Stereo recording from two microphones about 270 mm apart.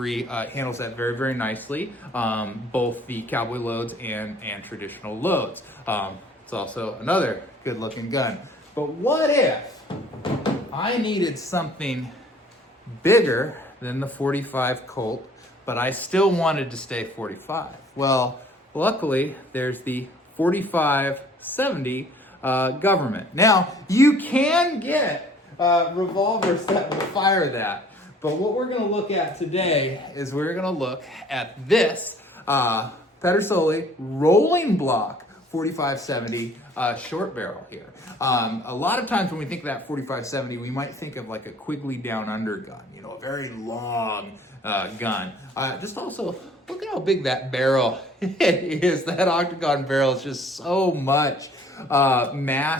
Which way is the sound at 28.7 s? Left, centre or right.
Left.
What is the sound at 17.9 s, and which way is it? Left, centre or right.
Speech, centre.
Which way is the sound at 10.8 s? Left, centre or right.
Centre.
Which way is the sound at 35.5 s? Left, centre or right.
Centre.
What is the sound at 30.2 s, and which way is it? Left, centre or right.
Speech, centre.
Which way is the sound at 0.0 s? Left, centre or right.
Centre.